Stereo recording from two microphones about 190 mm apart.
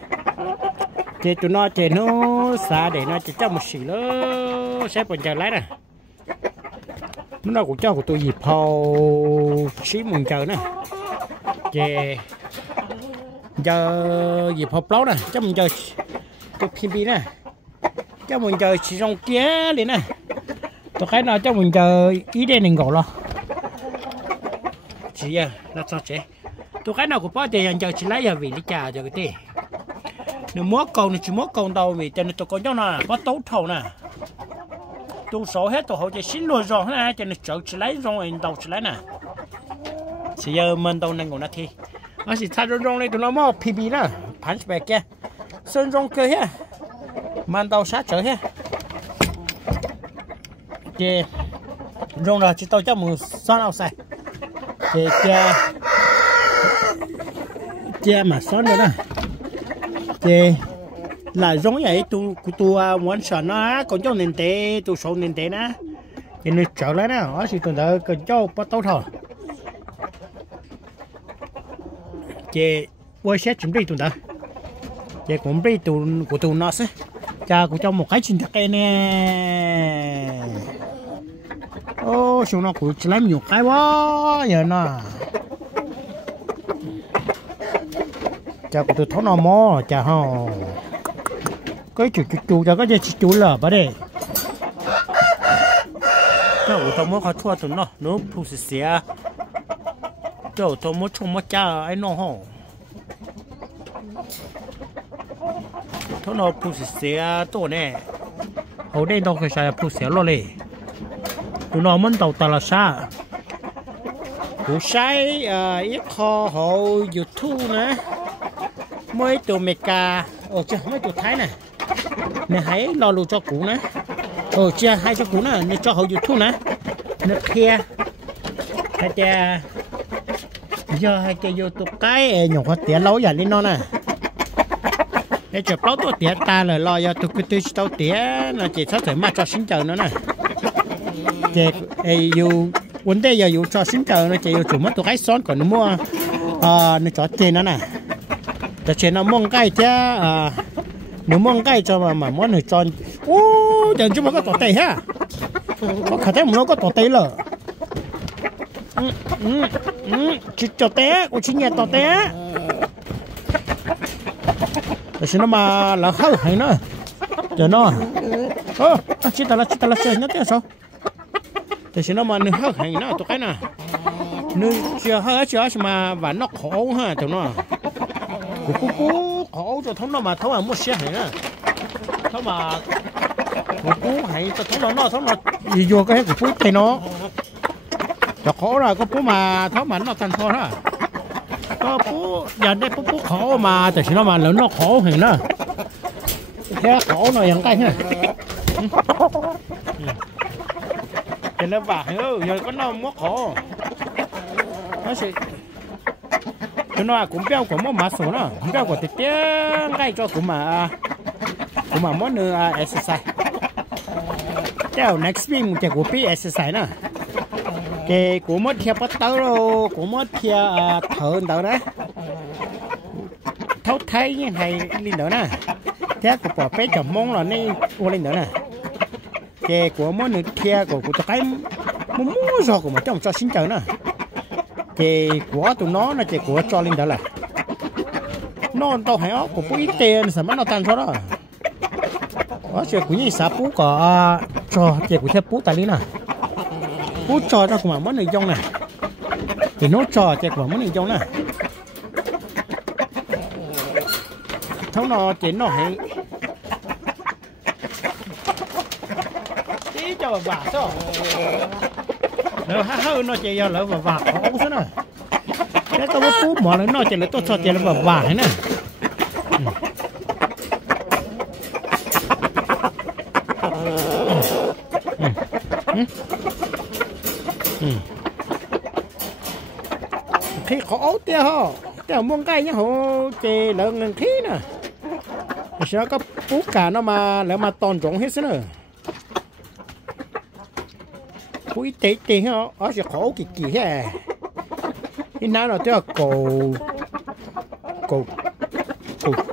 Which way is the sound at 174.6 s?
15° right (ahead or behind).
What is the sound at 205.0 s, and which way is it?
Speech, 15° right (ahead or behind).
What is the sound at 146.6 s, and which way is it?
Speech, 15° right (ahead or behind).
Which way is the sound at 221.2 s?
15° right (ahead or behind).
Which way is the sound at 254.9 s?
15° right (ahead or behind).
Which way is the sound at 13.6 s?
15° right (ahead or behind).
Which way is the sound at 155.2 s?
30° left (ahead or behind).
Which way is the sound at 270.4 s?
10° left (ahead or behind).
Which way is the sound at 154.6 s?
10° right (ahead or behind).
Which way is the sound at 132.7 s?
10° right (ahead or behind).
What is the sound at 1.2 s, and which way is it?
Speech, 15° right (ahead or behind).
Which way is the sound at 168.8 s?
10° right (ahead or behind).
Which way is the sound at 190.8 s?
10° left (ahead or behind).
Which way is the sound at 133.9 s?
40° left (ahead or behind).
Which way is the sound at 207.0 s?
10° right (ahead or behind).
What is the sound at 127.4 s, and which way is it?
Speech, 60° right (ahead or behind).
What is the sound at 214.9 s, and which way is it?
Speech, 10° right (ahead or behind).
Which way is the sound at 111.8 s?
15° right (ahead or behind).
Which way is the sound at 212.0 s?
10° right (ahead or behind).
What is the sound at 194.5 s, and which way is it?
Speech, 40° right (ahead or behind).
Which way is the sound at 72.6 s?
5° right (ahead or behind).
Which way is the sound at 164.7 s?
15° right (ahead or behind).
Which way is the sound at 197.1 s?
40° right (ahead or behind).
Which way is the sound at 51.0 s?
20° right (ahead or behind).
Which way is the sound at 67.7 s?
15° left (ahead or behind).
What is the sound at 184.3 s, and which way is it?
Speech, 20° left (ahead or behind).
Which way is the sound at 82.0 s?
20° right (ahead or behind).